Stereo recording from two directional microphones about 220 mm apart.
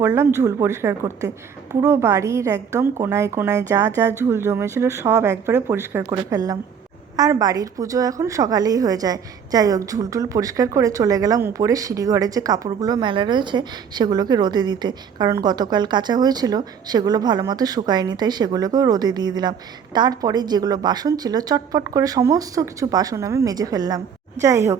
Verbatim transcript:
পড়লাম ঝুল পরিষ্কার করতে। পুরো বাড়ির একদম কোনায় কোনায় যা যা ঝুল জমেছিল সব একবারে পরিষ্কার করে ফেললাম। আর বাড়ির পুজো এখন সকালেই হয়ে যায়। যাই হোক, ঝুল টুল পরিষ্কার করে চলে গেলাম উপরে সিঁড়ি ঘরে যে কাপড়গুলো মেলা রয়েছে সেগুলোকে রোদে দিতে, কারণ গতকাল কাচা হয়েছিল সেগুলো ভালো মতো শুকায়নি, তাই সেগুলোকেও রোদে দিয়ে দিলাম। তারপরে যেগুলো বাসন ছিল চটপট করে সমস্ত কিছু বাসন আমি মেজে ফেললাম। যাই হোক,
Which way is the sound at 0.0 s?
10° right (ahead or behind).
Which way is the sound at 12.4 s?
15° right (ahead or behind).